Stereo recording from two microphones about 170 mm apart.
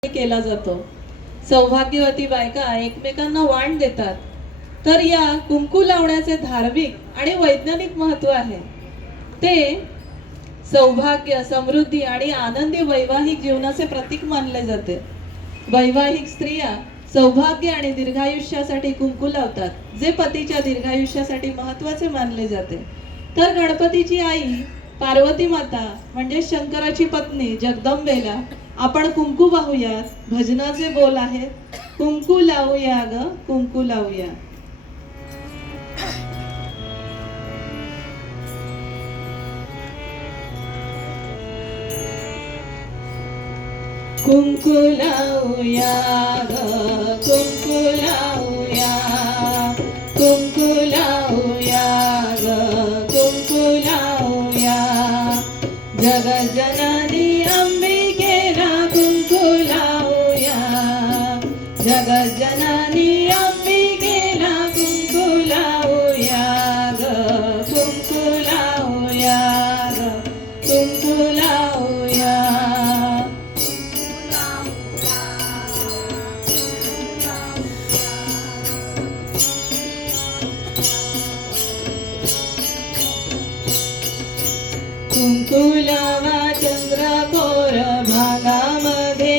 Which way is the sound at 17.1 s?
65° right (ahead or behind).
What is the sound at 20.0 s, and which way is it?
A woman's voice, 60° right (ahead or behind).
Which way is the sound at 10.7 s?
75° right (ahead or behind).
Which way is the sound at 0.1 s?
70° right (ahead or behind).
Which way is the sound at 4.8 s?
75° right (ahead or behind).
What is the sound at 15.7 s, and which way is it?
A woman's voice, 60° right (ahead or behind).